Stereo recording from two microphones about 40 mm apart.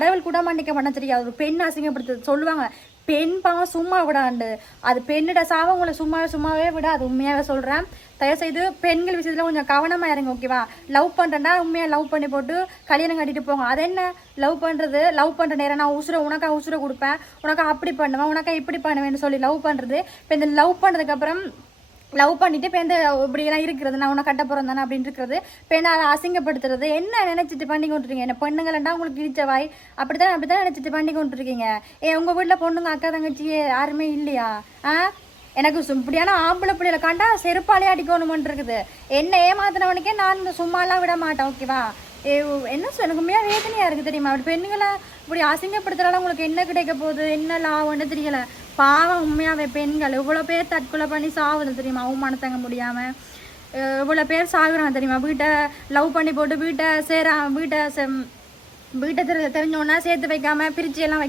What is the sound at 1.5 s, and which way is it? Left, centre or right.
Speech, left.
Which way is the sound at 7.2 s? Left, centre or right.
Left.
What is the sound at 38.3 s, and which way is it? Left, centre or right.
A woman's voice, left.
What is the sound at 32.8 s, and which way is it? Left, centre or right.
A woman's voice, left.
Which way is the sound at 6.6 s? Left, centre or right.
Centre.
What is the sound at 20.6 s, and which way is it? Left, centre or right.
A woman's voice, left.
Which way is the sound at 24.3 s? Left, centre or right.
Left.